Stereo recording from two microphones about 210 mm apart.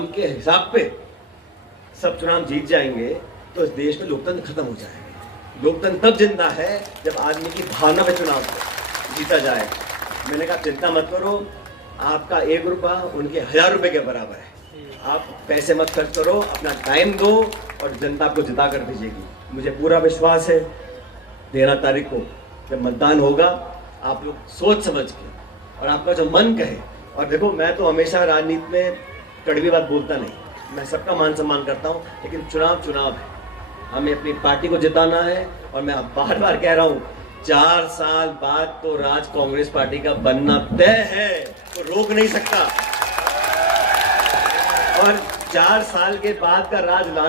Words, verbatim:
उनके हिसाब पे सब चुनाव जीत जाएंगे तो इस देश में लोकतंत्र खत्म हो जाएगा। लोकतंत्र तब जिंदा है जब आदमी की भावना पे चुनाव जीता जाए। मैंने कहा चिंता मत करो, आपका एक रुपया उनके हजार रुपए के बराबर है। आप पैसे मत खर्च करो, अपना टाइम दो और जनता आपको जिता कर भेजेगी। मुझे पूरा विश्वास है तेरह तारीख को जब मतदान होगा आप लोग सोच समझ के और आपका जो मन कहे। और देखो मैं तो हमेशा राजनीति में कड़वी बात बोलता नहीं, मैं सबका मान सम्मान करता हूँ, लेकिन चुनाव चुनाव है, हमें अपनी पार्टी को जिताना है। और मैं बार बार कह रहा हूँ चार साल बाद तो राज कांग्रेस पार्टी का बनना तय है, तो रोक नहीं सकता। और चार साल के बाद का राज लाना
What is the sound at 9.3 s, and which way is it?
A man's voice, 50° left (ahead or behind).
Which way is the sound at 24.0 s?
45° left (ahead or behind).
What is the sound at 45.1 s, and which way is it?
Speech, 45° left (ahead or behind).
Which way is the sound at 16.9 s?
50° left (ahead or behind).